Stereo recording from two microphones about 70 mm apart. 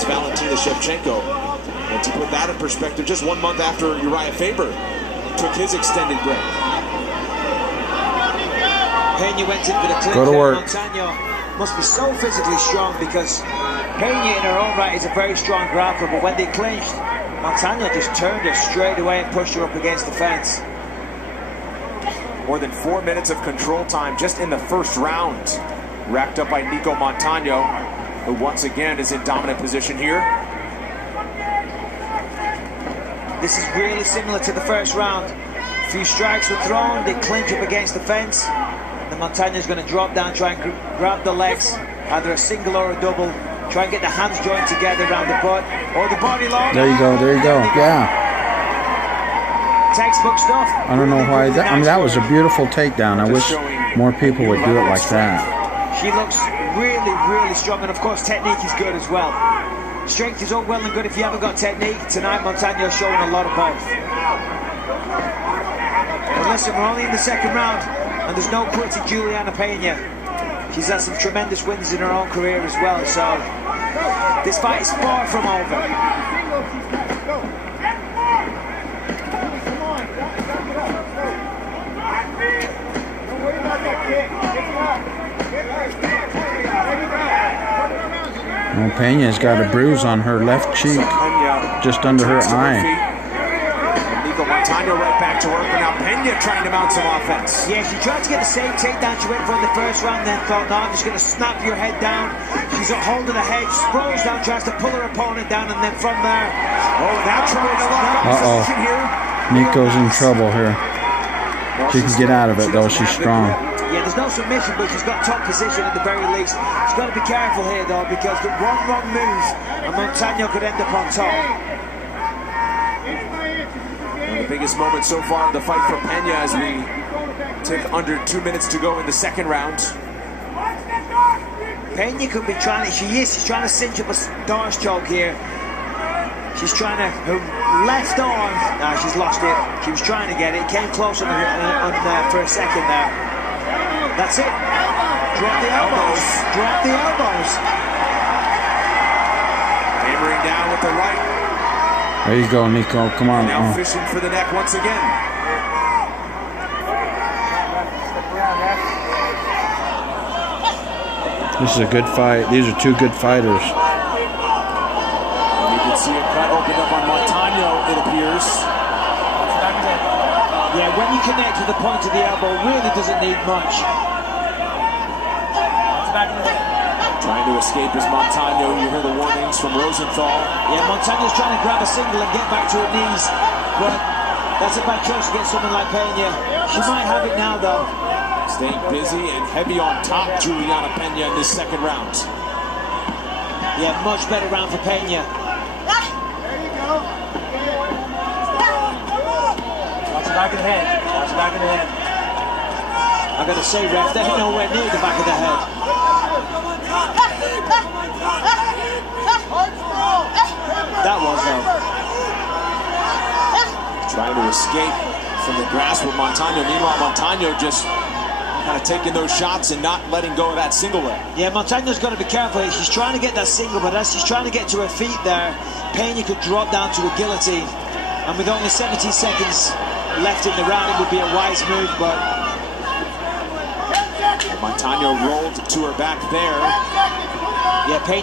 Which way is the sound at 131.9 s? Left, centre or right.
Left.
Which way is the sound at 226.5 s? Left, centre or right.
Centre.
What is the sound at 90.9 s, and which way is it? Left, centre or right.
Music, right.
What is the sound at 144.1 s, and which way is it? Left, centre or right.
A man's voice, left.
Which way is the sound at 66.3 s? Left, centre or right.
Right.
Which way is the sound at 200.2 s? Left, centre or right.
Right.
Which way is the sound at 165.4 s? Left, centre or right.
Right.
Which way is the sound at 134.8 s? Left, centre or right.
Left.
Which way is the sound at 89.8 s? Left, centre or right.
Centre.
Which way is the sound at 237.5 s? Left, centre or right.
Centre.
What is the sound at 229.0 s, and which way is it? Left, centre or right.
A man's voice, centre.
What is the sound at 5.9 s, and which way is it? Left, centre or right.
Speech, right.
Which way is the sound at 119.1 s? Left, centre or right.
Right.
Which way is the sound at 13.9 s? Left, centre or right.
Right.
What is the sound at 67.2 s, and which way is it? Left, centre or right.
Speech, left.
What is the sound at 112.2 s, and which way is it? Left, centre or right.
Speech, left.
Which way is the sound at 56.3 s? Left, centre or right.
Right.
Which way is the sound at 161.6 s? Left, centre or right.
Left.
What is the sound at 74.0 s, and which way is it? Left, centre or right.
Speech, right.